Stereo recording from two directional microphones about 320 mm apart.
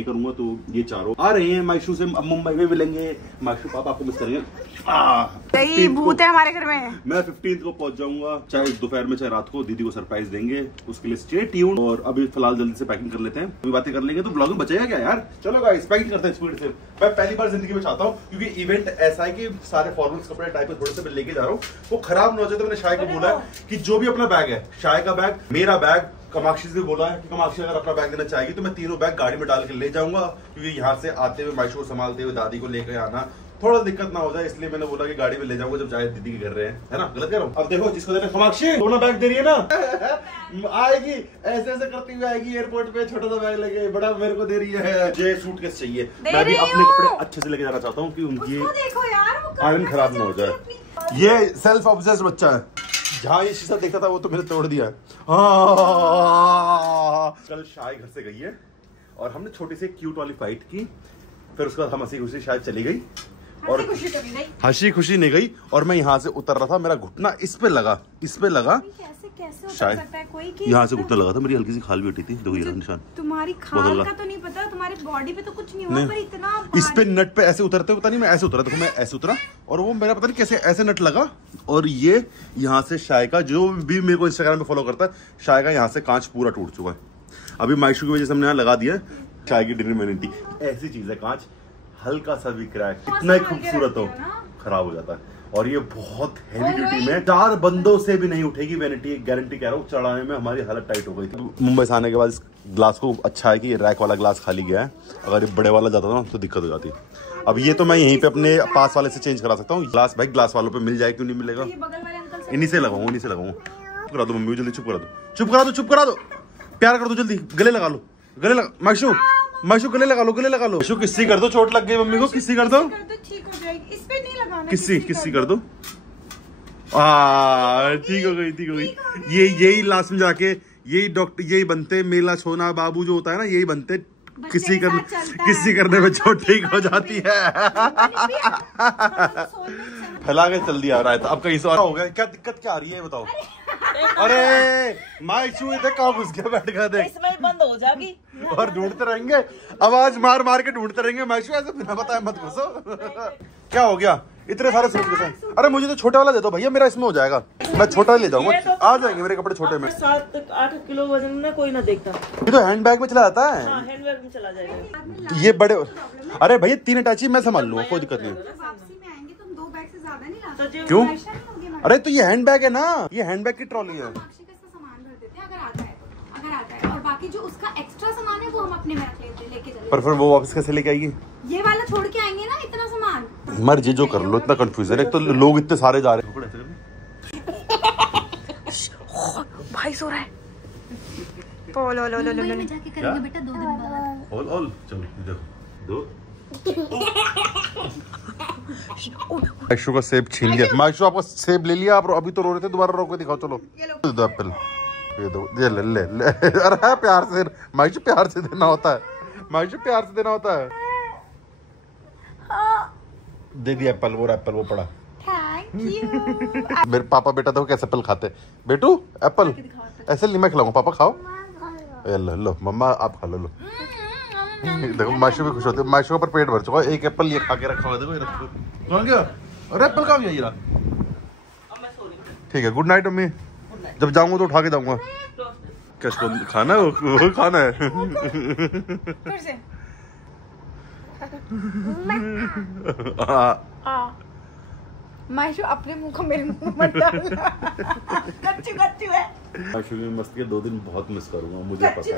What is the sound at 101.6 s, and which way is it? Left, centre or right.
Speech, left.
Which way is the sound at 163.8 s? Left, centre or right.
Left.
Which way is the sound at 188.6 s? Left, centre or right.
Centre.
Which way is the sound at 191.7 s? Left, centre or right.
Centre.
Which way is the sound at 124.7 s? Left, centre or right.
Centre.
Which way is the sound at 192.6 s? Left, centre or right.
Left.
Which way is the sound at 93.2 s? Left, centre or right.
Left.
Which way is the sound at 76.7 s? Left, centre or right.
Centre.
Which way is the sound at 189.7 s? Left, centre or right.
Centre.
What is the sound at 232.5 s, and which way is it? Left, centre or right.
Speech, centre.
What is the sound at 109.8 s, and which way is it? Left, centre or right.
A man's voice, centre.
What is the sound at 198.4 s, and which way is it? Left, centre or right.
Laughter, centre.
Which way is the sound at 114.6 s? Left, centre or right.
Centre.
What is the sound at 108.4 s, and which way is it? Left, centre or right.
A man's voice, centre.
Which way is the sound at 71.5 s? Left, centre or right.
Left.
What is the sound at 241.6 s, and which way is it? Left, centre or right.
A man's voice, centre.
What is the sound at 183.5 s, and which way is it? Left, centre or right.
A man's voice, centre.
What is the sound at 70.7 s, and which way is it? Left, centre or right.
A man's voice, left.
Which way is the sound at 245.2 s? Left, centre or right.
Centre.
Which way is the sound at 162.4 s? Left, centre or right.
Centre.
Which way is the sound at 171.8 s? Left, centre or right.
Centre.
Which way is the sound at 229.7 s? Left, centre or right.
Centre.